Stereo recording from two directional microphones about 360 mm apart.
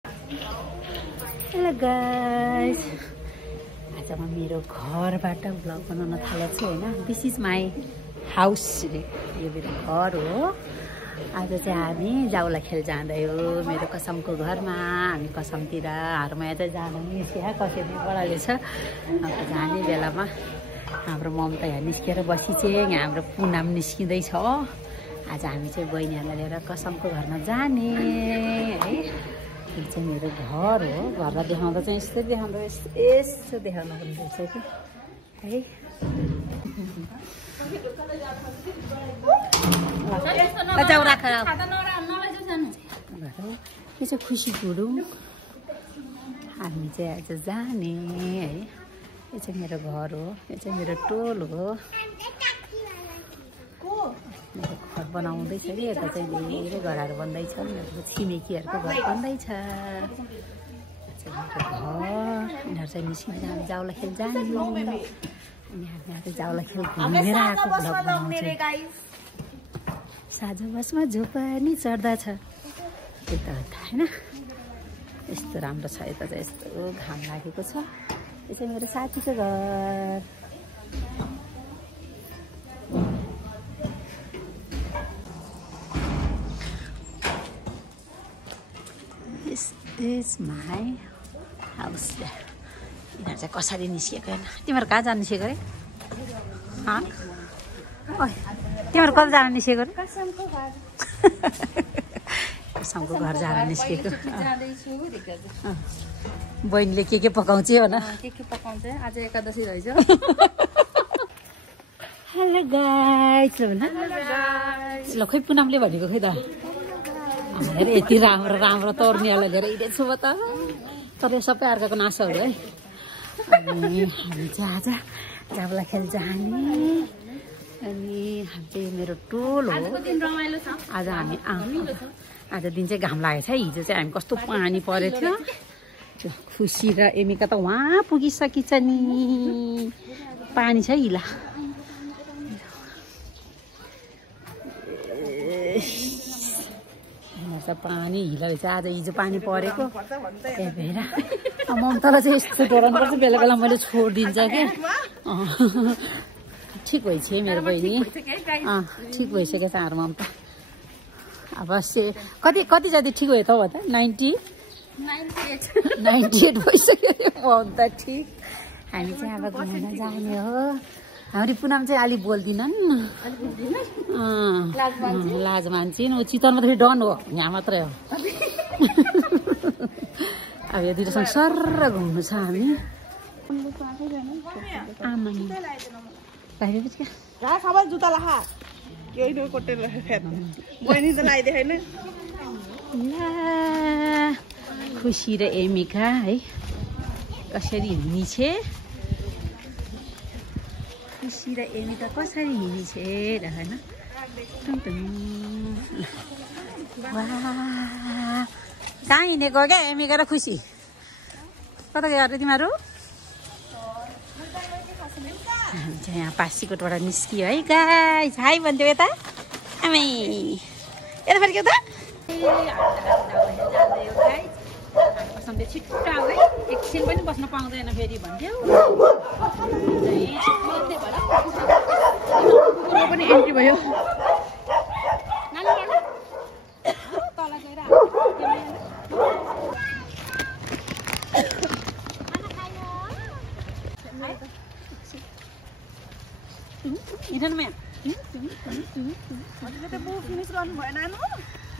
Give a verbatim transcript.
Hello guys, आज म मेरो घरबाट भ्लग बनाउन थालेको छु हैन। दिस इज माई हाउस, यो मेरो घर हो। आज चाहिँ हामी जाउला खेल जाँदै हो मेरो कसमको घरमा। हामी कसमतिर हारमाया चाहिँ जान निस्किया, कसैले बडाले छ अब जाने बेलामा हाम्रो मम त यहाँ निस्केर बसिछे। यहाँ हाम्रो पुनाम निस्किँदैछ। आज हामी चाहिँ बहिनीहरूलाई लिएर कसमको घरमा जाने है। यो चाहिँ मेरो घर हो। घरलाई देखाउँदा चाहिँ यस्तो देखाउँदा यस्तो देखाउनु पनि रहेछ कि है। यो चाहिँ खुसी गुरुङ। हामी चाहिँ आज जाने है। यो चाहिँ मेरो घर हो। यो चाहिँ मेरो टोल हो। मेरो घर बनाउँदैछ कि यता चाहिँ धेरै घरहरू बन्दैछ। मेरो छिमेकीहरूको घर बन्दैछ। मेरो घर यिनीहरू चाहिँ निस्किँदैन। हामी जाउला खेल जाने अनि हामी आज जाउला खेल घुमेर आएको भ्लग बनाउँछौँ। साझा बसमा झोपानी चढ्दा छ यता होइन। यस्तो राम्रो छ। यता चाहिँ यस्तो घाम लागेको छ। यो चाहिँ मेरो साथीको घर। This is my house. यिनीहरू चाहिँ कसरी निस्किएको होइन। तिमीहरू कहाँ जानु निस्केको है? तिमीहरू कता जान निस्केको रे? कसमको घर जान निस्केको। बहिनीले के के पकाउँछ होला? के के पकाउँछ? आज एकादशी रहेछ। हेलो गाइस ल खै पुनमले भनेको खै त यति राम्रो राम्रो तर्नियालाई लिएर हिँडेको छु म त। तर यो सबै अर्काको नासोहरू है। अनि हामी चाहिँ आज जाउला खेल जाने। अनि हामी चाहिँ मेरो टोल हो। आज हामी आज दिन चाहिँ घाम लागेको छ। हिजो चाहिँ हामी कस्तो पानी परेको थियो। खुसी र एमिका त उहाँ पुगिसकिन्छ नि। पानी छ हिला। पानी हिला रहेछ। आज हिजो पानी परेको त्यही भएर ममतालाई चाहिँ यस्तो डराउनुपर्छ। बेला बेला मैले छोडिदिन्छ क्या। ठिक भइछ मेरो बहिनी। अँ ठिक भइसक्यो छ हाम्रो ममता। अवश्य कति कति जति ठिक भयो त हो त? नाइन्टी नाइन्टी एट भइसक्यो ममता ठिक। हामी चाहिँ अब घुम्न जाने हो। हाम्रो पुनम चाहिँ अलि बोल्दिनन्। लाज मान्छन्। ऊ चितवनमा त फेरि डन हो। यहाँ मात्रै हो। अब यो दुइटासँग सर्र घुम्नु छ हामी। आमा सबै जुत्ता लाखा केही कोटेर बहिनी त लगाइदिएन। ला खुसी र एमिका है कसरी हिँडिछे। खुसी र एमिका कसरी हिँडिछे र होइन। कहाँ हिँडेको क्या एमिका र खुसी? कता गयो अरे तिमीहरू? हामी चाहिँ यहाँ पासीकोटबाट निस्कियो है गाइस। हाई भन्थ्यो यता आमै यता फर्क्यो त। कसमले छिट्टो आऊ है। एकछिन पनि बस्न पाउँदैन फेरि भन्थ्यो। पनि एन्ट्री भयो। तल गएर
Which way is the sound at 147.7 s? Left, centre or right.
Centre.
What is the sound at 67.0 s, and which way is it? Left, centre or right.
Speech, centre.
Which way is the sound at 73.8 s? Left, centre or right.
Centre.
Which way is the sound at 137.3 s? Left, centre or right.
Centre.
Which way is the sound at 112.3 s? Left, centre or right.
Centre.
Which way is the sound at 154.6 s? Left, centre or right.
Centre.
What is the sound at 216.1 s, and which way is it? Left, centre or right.
A woman's voice, centre.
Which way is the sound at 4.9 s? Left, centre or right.
Centre.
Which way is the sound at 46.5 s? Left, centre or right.
Centre.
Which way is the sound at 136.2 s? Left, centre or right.
Right.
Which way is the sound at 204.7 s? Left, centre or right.
Centre.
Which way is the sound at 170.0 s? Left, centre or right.
Centre.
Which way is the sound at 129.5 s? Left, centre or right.
Centre.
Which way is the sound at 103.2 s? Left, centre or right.
Centre.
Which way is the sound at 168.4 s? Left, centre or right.
Centre.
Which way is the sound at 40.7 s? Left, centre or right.
Centre.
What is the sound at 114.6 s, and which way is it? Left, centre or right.
Female singing, centre.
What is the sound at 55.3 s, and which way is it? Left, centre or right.
Speech, centre.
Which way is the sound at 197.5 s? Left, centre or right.
Centre.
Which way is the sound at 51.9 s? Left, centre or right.
Centre.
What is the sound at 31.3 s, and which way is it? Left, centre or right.
A woman's voice, centre.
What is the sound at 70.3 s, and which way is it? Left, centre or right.
A woman's voice, centre.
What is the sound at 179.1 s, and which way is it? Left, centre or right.
Speech, centre.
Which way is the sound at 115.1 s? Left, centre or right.
Centre.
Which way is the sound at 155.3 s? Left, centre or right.
Centre.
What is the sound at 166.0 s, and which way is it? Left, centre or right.
A woman's voice, centre.